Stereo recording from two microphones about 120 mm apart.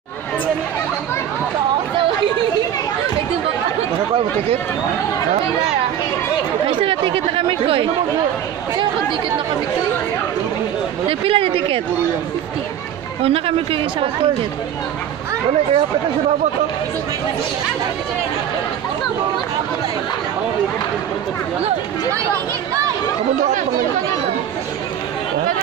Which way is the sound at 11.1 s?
50° right (ahead or behind).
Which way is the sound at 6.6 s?
45° right (ahead or behind).